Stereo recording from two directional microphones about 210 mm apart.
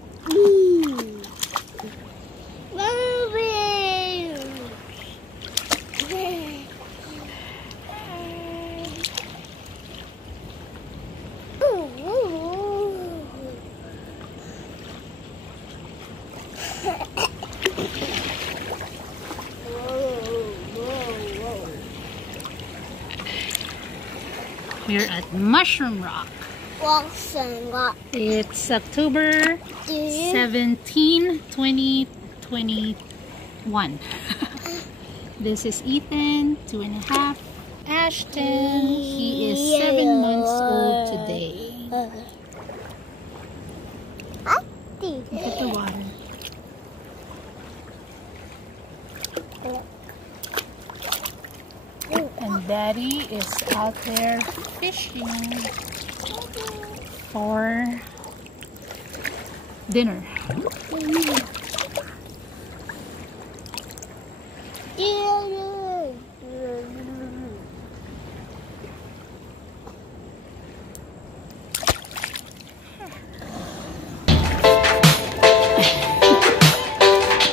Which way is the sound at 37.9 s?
40° right (ahead or behind).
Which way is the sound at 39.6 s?
30° left (ahead or behind).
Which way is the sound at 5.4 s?
15° right (ahead or behind).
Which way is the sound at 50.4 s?
20° right (ahead or behind).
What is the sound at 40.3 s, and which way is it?
Music, 20° left (ahead or behind).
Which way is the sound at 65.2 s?
20° left (ahead or behind).